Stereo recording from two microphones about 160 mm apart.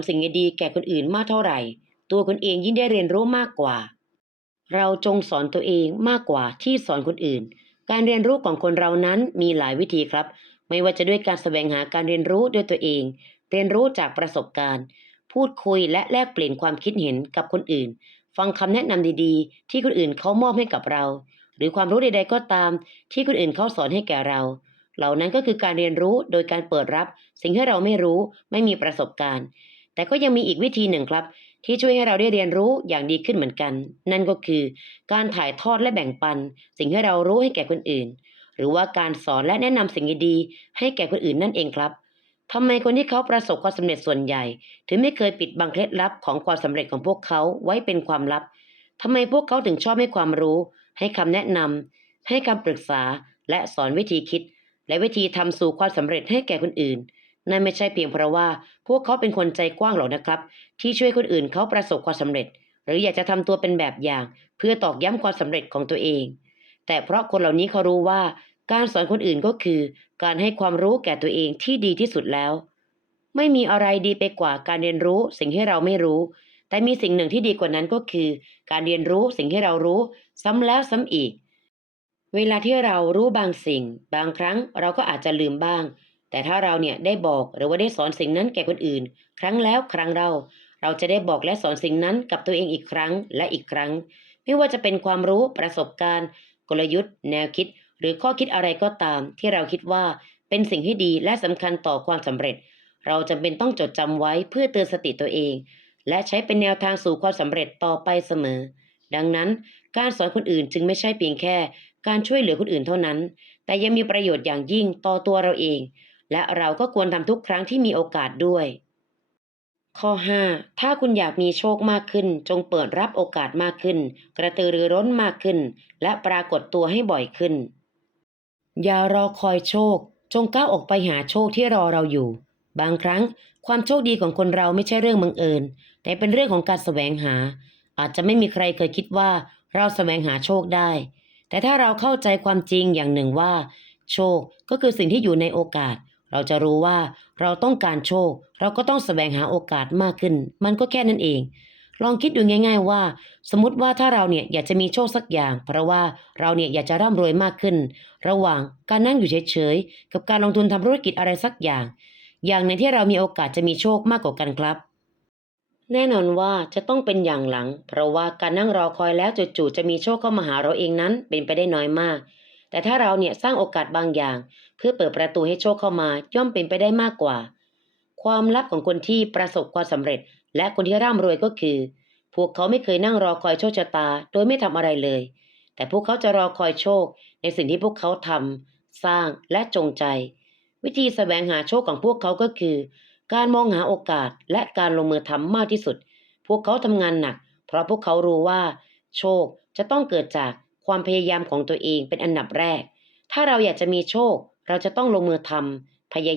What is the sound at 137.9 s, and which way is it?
Speech, 40° right (ahead or behind).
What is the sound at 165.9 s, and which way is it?
Speech, 40° right (ahead or behind).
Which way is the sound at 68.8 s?
35° right (ahead or behind).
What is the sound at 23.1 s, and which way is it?
Speech, 40° right (ahead or behind).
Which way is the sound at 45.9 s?
40° right (ahead or behind).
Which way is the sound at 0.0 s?
45° right (ahead or behind).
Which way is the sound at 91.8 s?
45° right (ahead or behind).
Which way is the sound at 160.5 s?
35° right (ahead or behind).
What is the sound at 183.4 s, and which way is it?
Speech, 35° right (ahead or behind).